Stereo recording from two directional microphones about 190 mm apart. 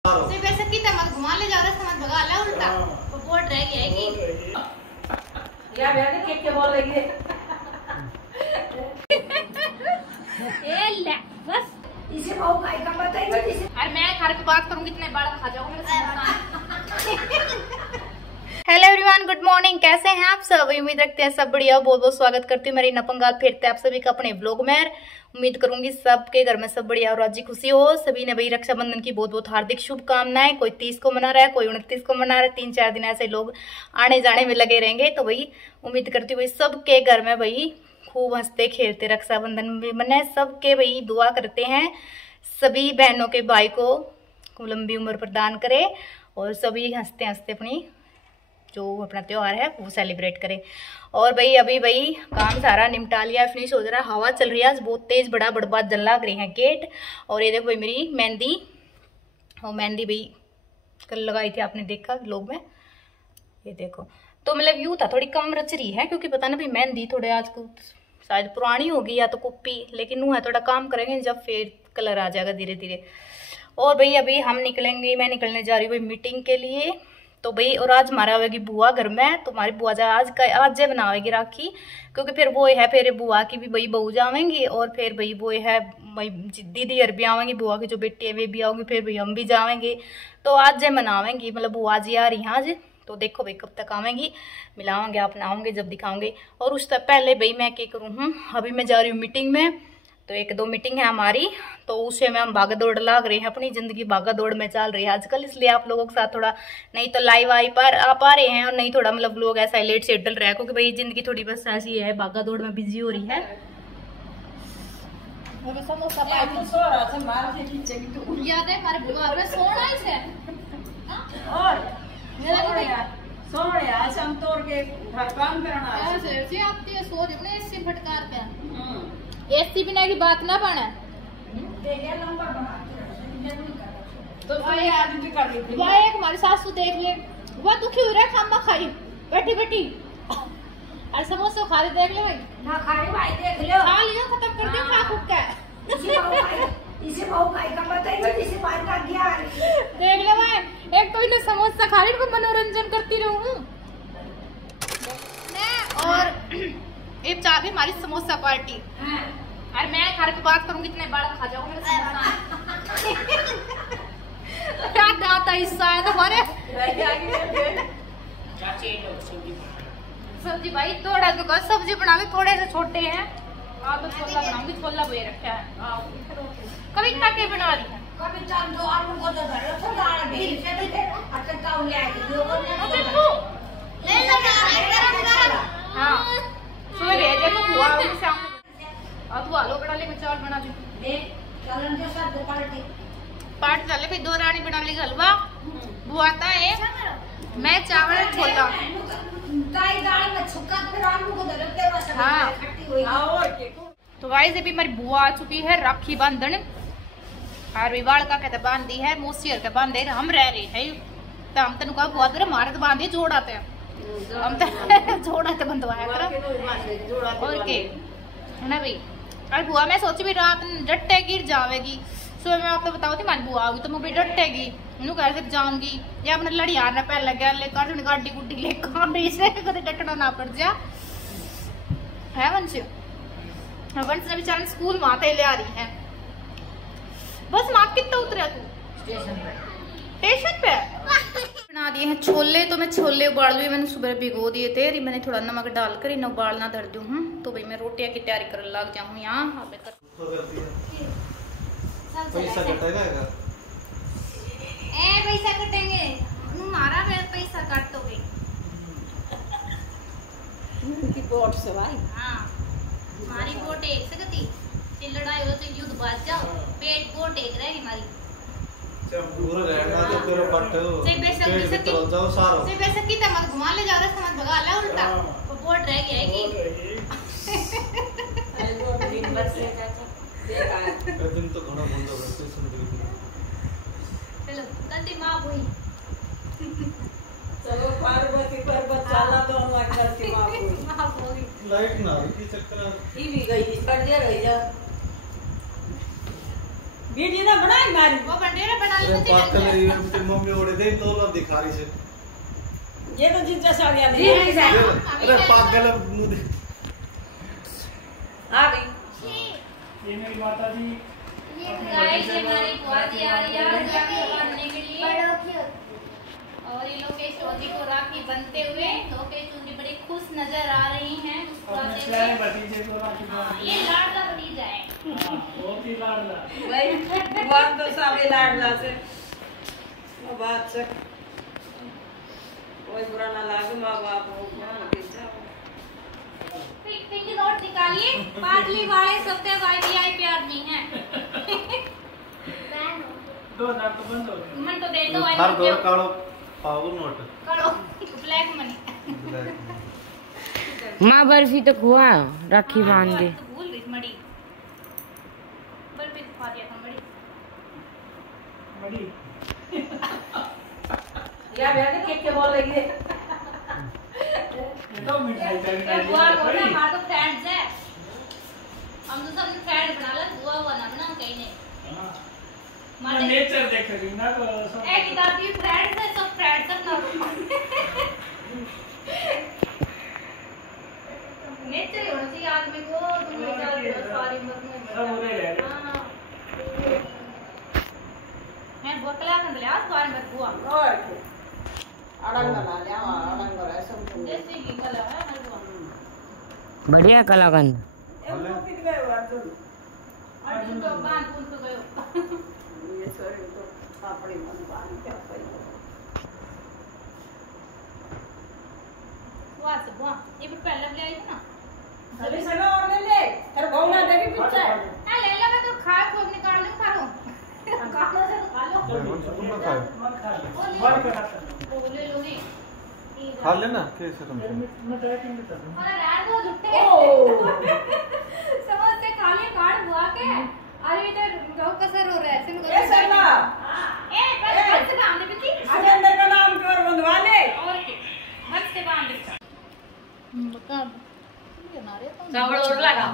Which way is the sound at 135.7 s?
35° right (ahead or behind).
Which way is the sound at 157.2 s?
Centre (ahead or behind).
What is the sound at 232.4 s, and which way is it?
A woman's voice, 5° left (ahead or behind).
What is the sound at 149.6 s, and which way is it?
A woman's voice, 35° right (ahead or behind).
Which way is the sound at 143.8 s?
35° right (ahead or behind).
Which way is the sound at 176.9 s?
10° right (ahead or behind).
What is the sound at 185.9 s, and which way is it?
A woman's voice, 5° right (ahead or behind).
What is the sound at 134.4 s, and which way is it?
A woman's voice, 30° left (ahead or behind).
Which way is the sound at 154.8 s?
Centre (ahead or behind).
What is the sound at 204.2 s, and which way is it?
A woman's voice, 5° right (ahead or behind).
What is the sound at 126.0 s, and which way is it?
A woman's voice, 40° right (ahead or behind).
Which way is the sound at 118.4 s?
45° right (ahead or behind).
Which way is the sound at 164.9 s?
Centre (ahead or behind).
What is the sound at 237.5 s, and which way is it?
A woman's voice, 10° left (ahead or behind).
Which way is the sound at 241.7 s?
10° right (ahead or behind).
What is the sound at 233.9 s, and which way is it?
A woman's voice, 5° left (ahead or behind).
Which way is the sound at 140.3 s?
35° right (ahead or behind).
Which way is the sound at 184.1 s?
25° right (ahead or behind).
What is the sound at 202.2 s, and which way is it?
A woman's voice, 5° right (ahead or behind).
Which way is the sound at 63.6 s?
5° right (ahead or behind).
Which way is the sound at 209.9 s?
Centre (ahead or behind).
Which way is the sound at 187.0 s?
5° right (ahead or behind).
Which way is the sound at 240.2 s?
5° left (ahead or behind).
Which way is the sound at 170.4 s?
5° right (ahead or behind).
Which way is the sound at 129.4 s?
25° right (ahead or behind).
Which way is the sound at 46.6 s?
5° right (ahead or behind).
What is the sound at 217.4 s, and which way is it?
A woman's voice, 5° left (ahead or behind).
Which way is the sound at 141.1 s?
35° right (ahead or behind).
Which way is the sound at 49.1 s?
5° right (ahead or behind).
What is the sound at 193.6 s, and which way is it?
A woman's voice, centre (ahead or behind).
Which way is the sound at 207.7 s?
5° right (ahead or behind).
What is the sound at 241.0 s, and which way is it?
A child's voice, 25° right (ahead or behind).